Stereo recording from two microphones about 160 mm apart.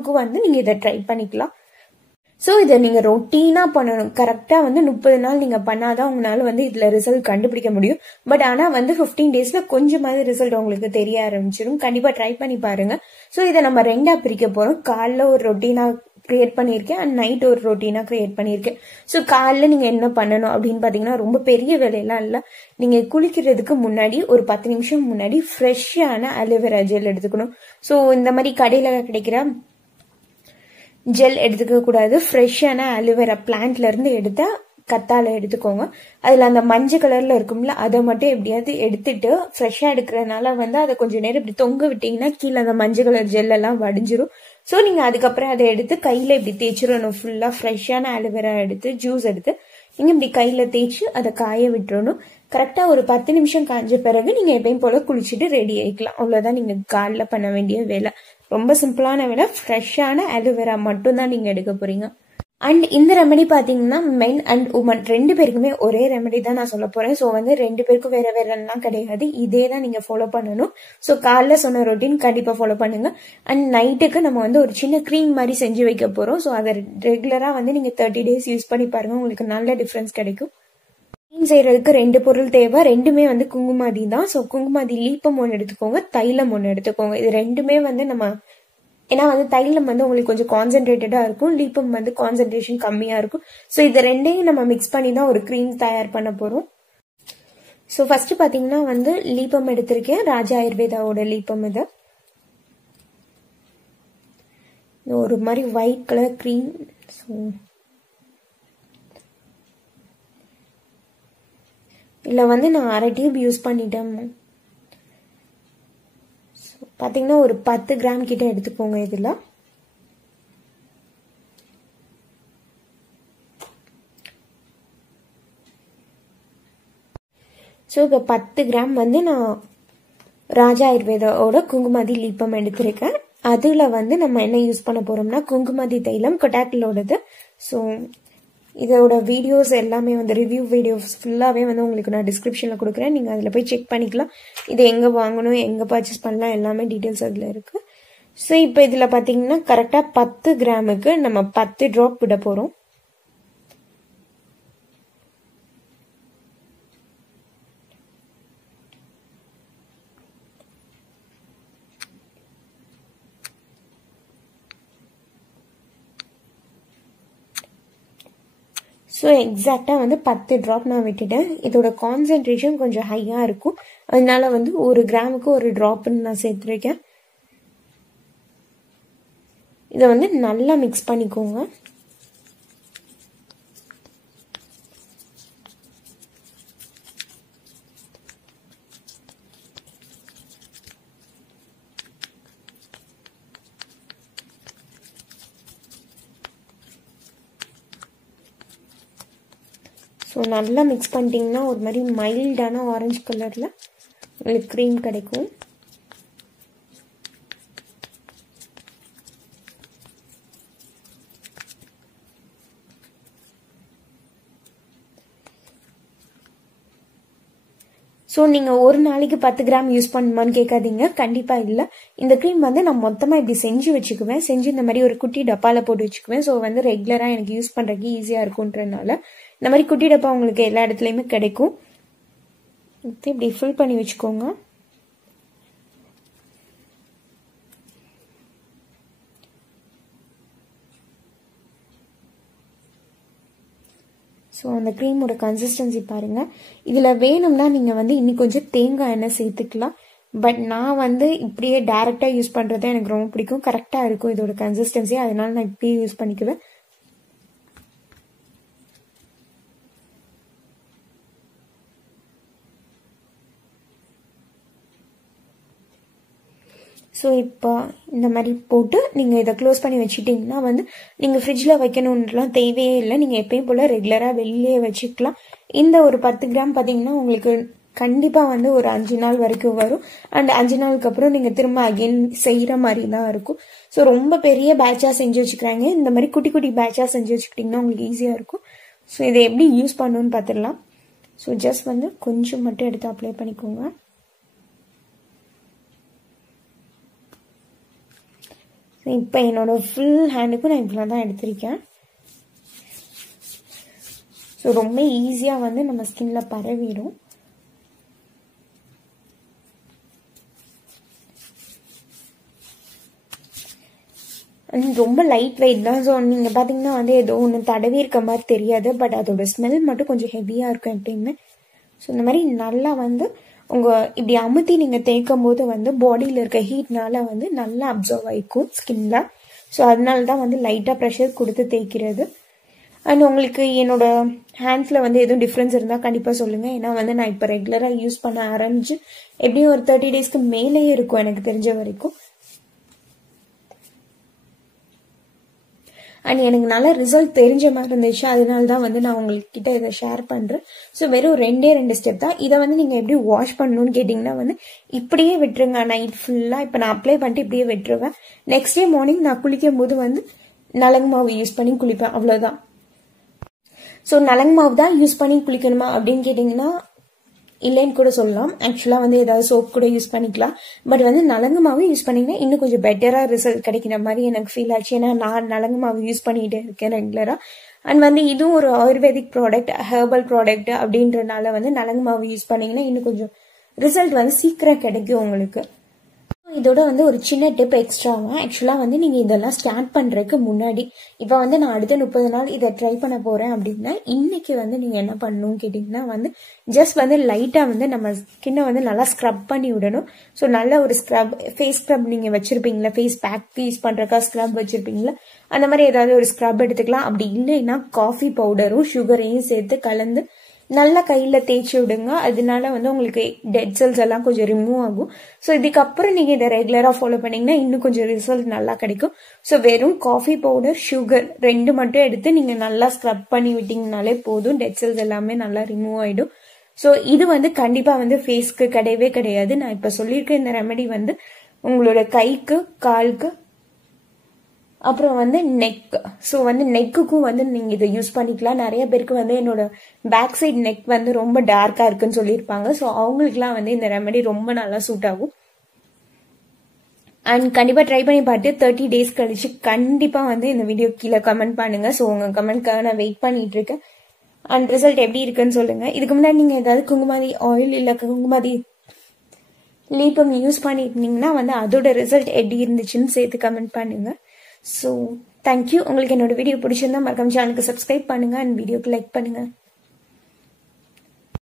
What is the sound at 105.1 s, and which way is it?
A woman's voice, 10° left (ahead or behind).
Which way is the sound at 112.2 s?
10° left (ahead or behind).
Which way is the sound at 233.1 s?
Centre (ahead or behind).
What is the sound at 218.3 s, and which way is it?
A woman's voice, centre (ahead or behind).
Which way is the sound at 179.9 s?
Centre (ahead or behind).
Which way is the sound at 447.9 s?
5° left (ahead or behind).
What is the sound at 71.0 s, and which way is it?
A woman's voice, 15° left (ahead or behind).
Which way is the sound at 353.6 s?
10° left (ahead or behind).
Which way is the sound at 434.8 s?
20° left (ahead or behind).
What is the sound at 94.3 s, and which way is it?
A woman's voice, 15° left (ahead or behind).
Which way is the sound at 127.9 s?
10° left (ahead or behind).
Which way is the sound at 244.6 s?
10° left (ahead or behind).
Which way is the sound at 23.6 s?
10° left (ahead or behind).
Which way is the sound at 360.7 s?
30° left (ahead or behind).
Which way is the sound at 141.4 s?
15° left (ahead or behind).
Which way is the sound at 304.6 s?
15° left (ahead or behind).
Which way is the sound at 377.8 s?
5° left (ahead or behind).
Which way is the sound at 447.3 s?
5° left (ahead or behind).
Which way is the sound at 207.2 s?
20° left (ahead or behind).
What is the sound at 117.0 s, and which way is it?
A woman's voice, 15° left (ahead or behind).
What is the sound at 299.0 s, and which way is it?
A woman's voice, 10° left (ahead or behind).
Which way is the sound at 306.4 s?
15° left (ahead or behind).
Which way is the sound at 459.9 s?
20° left (ahead or behind).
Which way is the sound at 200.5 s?
10° left (ahead or behind).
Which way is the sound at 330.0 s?
10° left (ahead or behind).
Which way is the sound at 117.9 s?
15° left (ahead or behind).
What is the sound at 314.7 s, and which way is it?
A woman's voice, centre (ahead or behind).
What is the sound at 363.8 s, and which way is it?
A woman's voice, 15° left (ahead or behind).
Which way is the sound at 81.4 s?
10° left (ahead or behind).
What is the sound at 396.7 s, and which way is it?
A woman's voice, 10° left (ahead or behind).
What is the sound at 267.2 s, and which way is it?
A woman's voice, 15° left (ahead or behind).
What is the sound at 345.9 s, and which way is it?
A woman's voice, 10° left (ahead or behind).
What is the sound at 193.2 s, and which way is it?
Shuffling cards, 30° left (ahead or behind).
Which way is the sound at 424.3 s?
10° left (ahead or behind).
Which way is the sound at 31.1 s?
10° left (ahead or behind).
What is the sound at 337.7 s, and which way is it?
A woman's voice, 30° left (ahead or behind).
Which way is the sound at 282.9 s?
25° left (ahead or behind).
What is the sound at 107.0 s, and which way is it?
Whispering, 10° left (ahead or behind).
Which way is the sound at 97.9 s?
10° left (ahead or behind).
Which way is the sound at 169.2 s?
5° left (ahead or behind).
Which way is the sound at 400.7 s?
10° left (ahead or behind).